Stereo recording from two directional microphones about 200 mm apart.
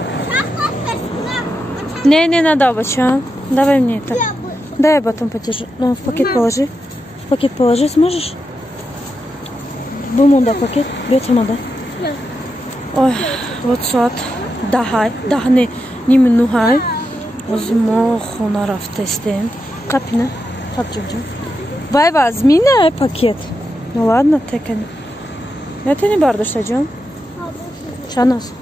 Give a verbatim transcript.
Не, не надо, бача. Давай мне это. Дай я потом подержу. Ну, в пакет положи. В пакет положи, сможешь? Бумунда пакет. Бьет сама, да? Ой, вот сад. Дахай. Дахне. Ними нухай. Возьмоху на рафтестем. Капина. Капчуджу. Вай, возьми на пакет. Ну ладно, текани. Это не бардо, что, Джон? Шанас.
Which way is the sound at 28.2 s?
20° left (ahead or behind).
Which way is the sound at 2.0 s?
5° left (ahead or behind).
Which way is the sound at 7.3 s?
30° left (ahead or behind).